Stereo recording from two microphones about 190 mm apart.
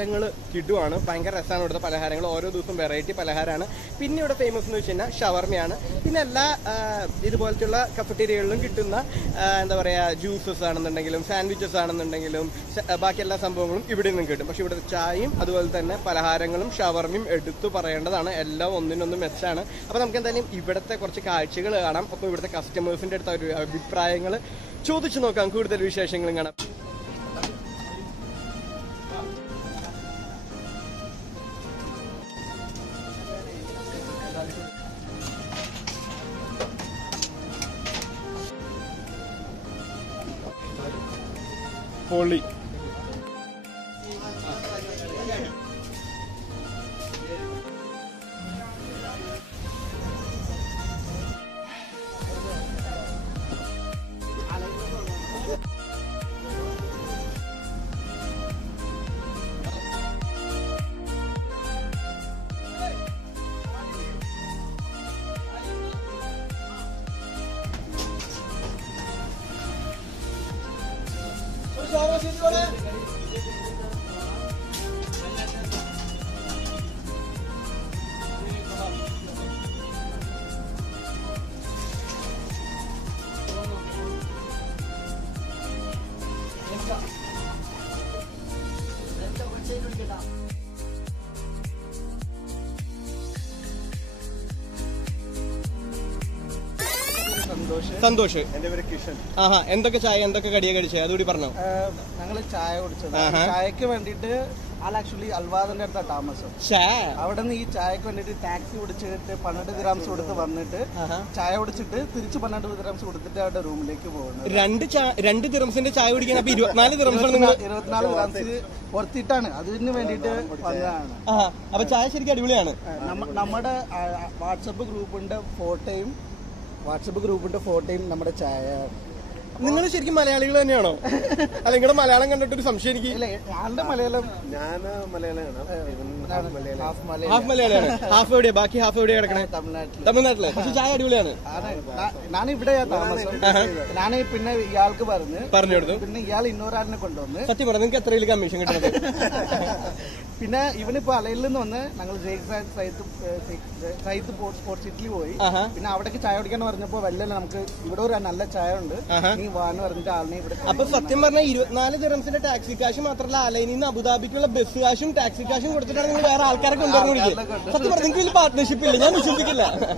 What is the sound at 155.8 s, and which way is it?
Speech, 5° right (ahead or behind).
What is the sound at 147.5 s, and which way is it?
A man's voice, 25° right (ahead or behind).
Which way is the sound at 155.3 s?
25° right (ahead or behind).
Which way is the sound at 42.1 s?
10° left (ahead or behind).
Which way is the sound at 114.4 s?
30° right (ahead or behind).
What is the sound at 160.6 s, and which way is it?
A man's voice, 30° right (ahead or behind).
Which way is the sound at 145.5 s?
35° right (ahead or behind).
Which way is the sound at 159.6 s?
10° right (ahead or behind).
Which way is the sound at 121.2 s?
25° right (ahead or behind).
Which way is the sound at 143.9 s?
5° right (ahead or behind).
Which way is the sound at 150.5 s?
5° right (ahead or behind).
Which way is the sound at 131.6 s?
25° right (ahead or behind).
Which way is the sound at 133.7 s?
10° right (ahead or behind).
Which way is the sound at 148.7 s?
5° right (ahead or behind).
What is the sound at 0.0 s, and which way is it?
Speech, 10° right (ahead or behind).